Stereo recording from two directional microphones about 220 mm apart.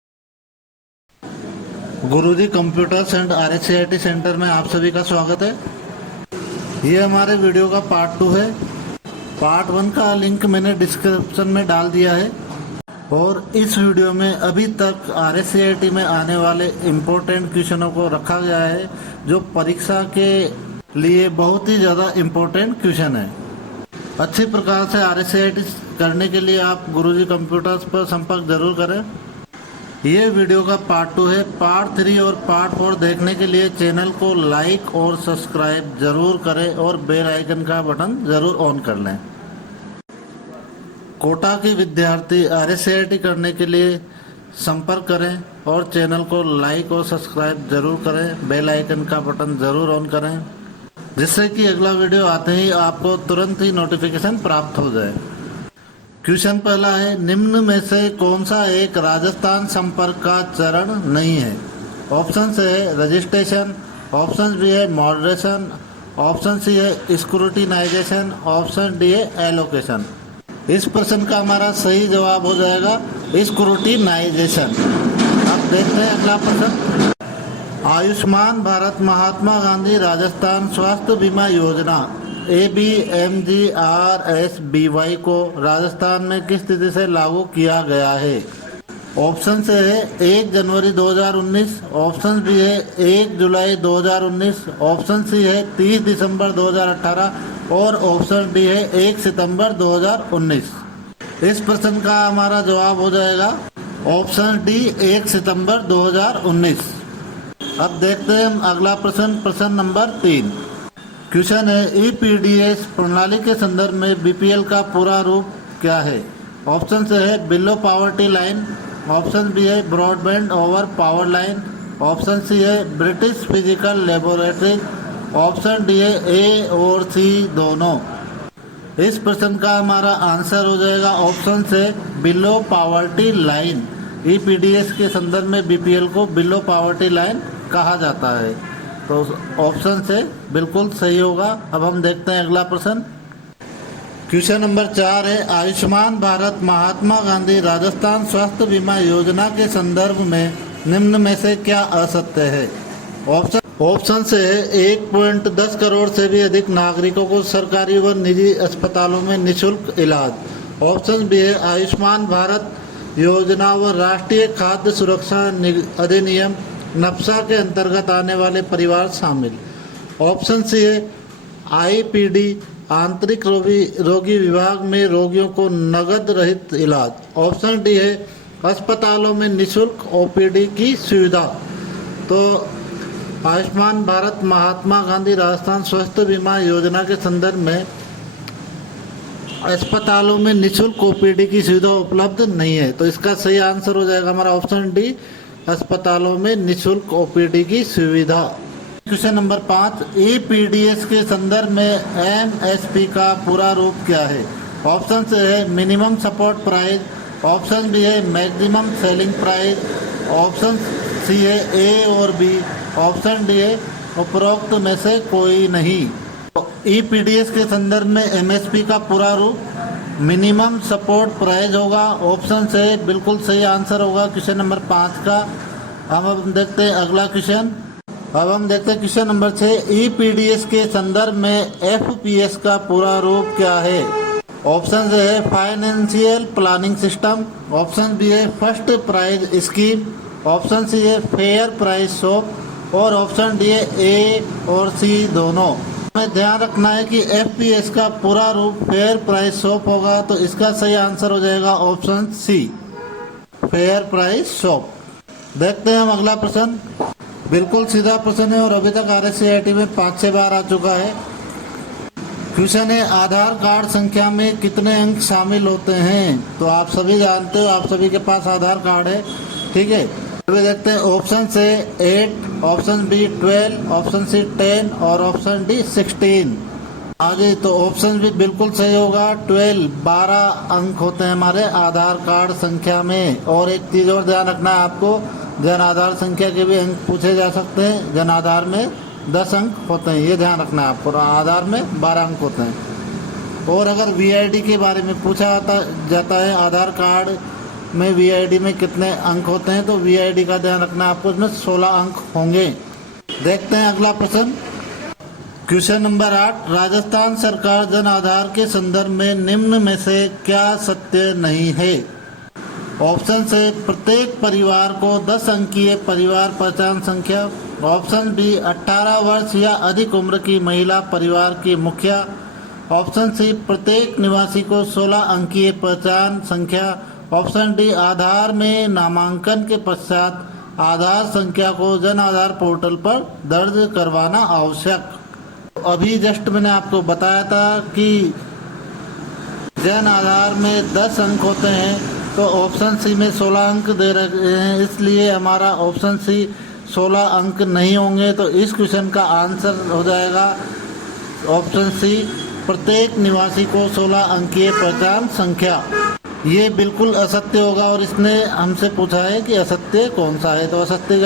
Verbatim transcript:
Guruji computers and R H C I T centre में आप सभी का स्वागत है। ये हमारे वीडियो का पार्ट टू है। पार्ट वन का लिंक मैंने डिस्क्रिप्शन में डाल दिया है और इस वीडियो में अभी तक R H C I T में आने वाले इम्पोर्टेंट क्वेश्चनों को रखा गया है जो परीक्षा के लिए बहुत ही ज़्यादा इम्पोर्टेंट क्वेश्चन है। अच्छी प्रकार से R H C I T करने के लिए आप गुरुजी कंप्यूटर्स पर संपर्क जरूर करें। ये वीडियो का पार्ट टू है। पार्ट थ्री और पार्ट फोर देखने के लिए चैनल को लाइक और सब्सक्राइब जरूर करें और बेल आइकन का बटन जरूर ऑन कर लें। कोटा के विद्यार्थी R H C I T करने के लिए संपर्क करें और चैनल को लाइक और सब्सक्राइब जरूर करें, बेल आइकन का बटन जरूर ऑन करें जिससे कि अगला वीडियो आते ही आपको तुरंत ही नोटिफिकेशन प्राप्त हो जाए। क्वेश्चन पहला है, निम्न में से कौन सा एक राजस्थान संपर्क का चरण नहीं है? ऑप्शन से है रजिस्ट्रेशन, ऑप्शन बी है मॉडरेशन, ऑप्शन सी है स्क्रूटिनाइजेशन, ऑप्शन डी है एलोकेशन। इस प्रश्न का हमारा सही जवाब हो जाएगा स्क्रूटिनाइजेशन। अब देखते हैं अगला प्रश्न। आयुष्मान भारत महात्मा गांधी राजस्थान स्वास्थ्य बीमा योजना A B M G R S B Y को राजस्थान में किस तिथि से लागू किया गया है? ऑप्शन से है एक जनवरी दो हज़ार उन्नीस, ऑप्शन बी है एक जुलाई दो हज़ार उन्नीस, ऑप्शन सी है तीस दिसंबर दो हज़ार अठारह और ऑप्शन डी है एक सितंबर दो हज़ार उन्नीस। इस प्रश्न का हमारा जवाब हो जाएगा ऑप्शन डी एक सितंबर दो हज़ार उन्नीस। अब देखते हैं अगला प्रश्न, प्रश्न नंबर तीन। क्वेश्चन है, ई पी डी एस प्रणाली के संदर्भ में बी पी एल का पूरा रूप क्या है? ऑप्शन से है below poverty line, option B है broadband over power line, option C है British physical laboratory, option D है ए और सी दोनों। इस प्रश्न का हमारा आंसर हो जाएगा ऑप्शन से below poverty line. E P D S के संदर्भ में बी पी एल को बिलो पावर्टी लाइन कहा जाता है, तो ऑप्शन से बिल्कुल सही होगा। अब हम देखते हैं अगला प्रश्न। क्वेश्चन नंबर चार है, आयुष्मान भारत महात्मा गांधी राजस्थान स्वास्थ्य बीमा योजना के संदर्भ में निम्न में से क्या असत्य है? ऑप्शन ऑप्शन से है एक पॉइंट दस करोड़ से भी अधिक नागरिकों को सरकारी व निजी अस्पतालों में निःशुल्क इलाज, ऑप्शन बी है आयुष्मान भारत योजना व राष्ट्रीय खाद्य सुरक्षा अधिनियम नफ्सा के अंतर्गत आने वाले परिवार शामिल, ऑप्शन सी है आई पी डी आंतरिक रोगी रोगी विभाग में रोगियों को नगद रहित इलाज, ऑप्शन डी है अस्पतालों में निःशुल्क ओ पी डी की सुविधा। तो आयुष्मान भारत महात्मा गांधी राजस्थान स्वास्थ्य बीमा योजना के संदर्भ में अस्पतालों में निःशुल्क ओ पी डी की सुविधा उपलब्ध नहीं है, तो इसका सही आंसर हो जाएगा हमारा ऑप्शन डी अस्पतालों में निःशुल्क ओपीडी की सुविधा। क्वेश्चन नंबर पाँच, ई पी डी एस के संदर्भ में एम एस पी का पूरा रूप क्या है? ऑप्शन है minimum support price, option B है maximum selling price, option C है ए और बी, ऑप्शन डी है उपरोक्त में से कोई नहीं। ई पी डी एस के संदर्भ में एम एस पी का पूरा रूप मिनिमम सपोर्ट प्राइस होगा। ऑप्शन से बिल्कुल सही आंसर होगा क्वेश्चन नंबर पाँच का। अब हम देखते हैं अगला क्वेश्चन। अब हम देखते हैं क्वेश्चन नंबर छः, ई पी डी एस के संदर्भ में एफ पी एस का पूरा रूप क्या है? ऑप्शन है financial planning system, option B है first prize scheme, option C है फेयर प्राइस शॉप और ऑप्शन डी है ए और सी दोनों। हमें ध्यान रखना है कि एफ पी एस का पूरा रूप फेयर प्राइस शॉप होगा, तो इसका सही आंसर हो जाएगा option C, fair price shop. देखते हैं हम अगला प्रश्न। बिल्कुल सीधा प्रश्न है और अभी तक R S C I T में पाँच छह बार आ चुका है। क्वेश्चन है आधार कार्ड संख्या में कितने अंक शामिल होते हैं? तो आप सभी जानते हो, आप सभी के पास आधार कार्ड है, ठीक है। अभी देखते हैं ऑप्शन से eight, option B twelve, option C ten और ऑप्शन डी सिक्सटीन। आगे तो ऑप्शन भी बिल्कुल सही होगा, ट्वेल्व, बारह अंक होते हैं हमारे आधार कार्ड संख्या में। और एक चीज और ध्यान रखना है आपको, जन आधार संख्या के भी अंक पूछे जा सकते हैं। जन आधार में दस अंक होते हैं, ये ध्यान रखना है आपको। आधार में बारह अंक होते हैं। और अगर वी आई डी के बारे में पूछा जाता है, आधार कार्ड में वी आई डी में कितने अंक होते हैं, तो वी आई डी का ध्यान रखना है आपको, इसमें सोलह अंक होंगे। देखते हैं अगला प्रश्न। क्वेश्चन नंबर आठ, राजस्थान सरकार जन आधार के संदर्भ में निम्न में से क्या सत्य नहीं है? ऑप्शन से प्रत्येक परिवार को दस अंकीय परिवार पहचान संख्या, ऑप्शन बी अठारह वर्ष या अधिक उम्र की महिला परिवार की मुखिया, ऑप्शन सी प्रत्येक निवासी को सोलह अंकीय पहचान संख्या, ऑप्शन डी आधार में नामांकन के पश्चात आधार संख्या को जन आधार पोर्टल पर दर्ज करवाना आवश्यक। अभी जस्ट मैंने आपको बताया था कि जन आधार में दस अंक होते हैं, तो ऑप्शन सी में सोलह अंक दे रहे हैं, इसलिए हमारा ऑप्शन सी सोलह अंक नहीं होंगे। तो इस क्वेश्चन का आंसर हो जाएगा ऑप्शन सी, प्रत्येक निवासी को सोलह अंकीय पहचान संख्या। ये बिल्कुल असत्य होगा और इसने हमसे पूछा है कि असत्य कौन सा है, तो असत्य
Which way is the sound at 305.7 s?
35° left (ahead or behind).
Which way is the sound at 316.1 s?
35° left (ahead or behind).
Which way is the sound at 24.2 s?
50° left (ahead or behind).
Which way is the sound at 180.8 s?
45° left (ahead or behind).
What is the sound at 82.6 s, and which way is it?
Mantra, 40° left (ahead or behind).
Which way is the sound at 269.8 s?
40° left (ahead or behind).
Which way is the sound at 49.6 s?
45° left (ahead or behind).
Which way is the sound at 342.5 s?
30° left (ahead or behind).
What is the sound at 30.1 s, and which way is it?
Speech, 45° left (ahead or behind).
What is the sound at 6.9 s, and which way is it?
Speech, 50° left (ahead or behind).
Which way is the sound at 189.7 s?
45° left (ahead or behind).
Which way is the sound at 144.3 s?
40° left (ahead or behind).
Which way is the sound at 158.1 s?
40° left (ahead or behind).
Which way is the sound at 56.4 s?
45° left (ahead or behind).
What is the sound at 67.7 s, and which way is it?
Mantra, 40° left (ahead or behind).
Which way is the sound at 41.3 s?
45° left (ahead or behind).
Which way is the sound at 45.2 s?
45° left (ahead or behind).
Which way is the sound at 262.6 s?
45° left (ahead or behind).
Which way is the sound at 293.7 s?
40° left (ahead or behind).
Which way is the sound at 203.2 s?
35° left (ahead or behind).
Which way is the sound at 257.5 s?
45° left (ahead or behind).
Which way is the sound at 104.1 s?
40° left (ahead or behind).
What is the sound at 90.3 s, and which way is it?
Mantra, 35° left (ahead or behind).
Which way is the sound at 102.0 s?
35° left (ahead or behind).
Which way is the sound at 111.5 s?
35° left (ahead or behind).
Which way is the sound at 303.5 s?
40° left (ahead or behind).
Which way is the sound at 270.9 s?
40° left (ahead or behind).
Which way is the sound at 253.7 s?
35° left (ahead or behind).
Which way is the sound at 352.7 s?
35° left (ahead or behind).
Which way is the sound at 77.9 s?
45° left (ahead or behind).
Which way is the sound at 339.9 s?
30° left (ahead or behind).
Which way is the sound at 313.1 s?
40° left (ahead or behind).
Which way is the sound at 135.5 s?
30° left (ahead or behind).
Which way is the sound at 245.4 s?
35° left (ahead or behind).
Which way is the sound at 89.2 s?
40° left (ahead or behind).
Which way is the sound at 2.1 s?
40° left (ahead or behind).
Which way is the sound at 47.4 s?
40° left (ahead or behind).